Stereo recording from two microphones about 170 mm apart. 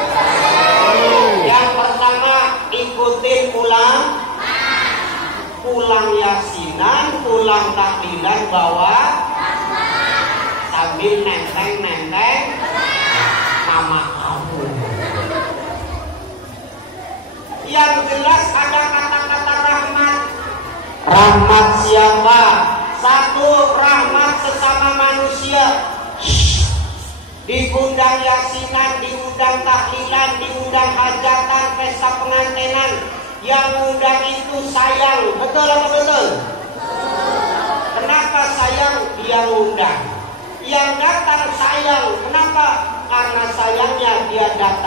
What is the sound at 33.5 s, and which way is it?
Speech, 35° left (ahead or behind).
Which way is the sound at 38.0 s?
35° left (ahead or behind).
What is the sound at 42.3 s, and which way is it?
A man's voice, 35° left (ahead or behind).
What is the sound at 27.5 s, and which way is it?
Speech, 35° left (ahead or behind).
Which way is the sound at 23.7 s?
35° left (ahead or behind).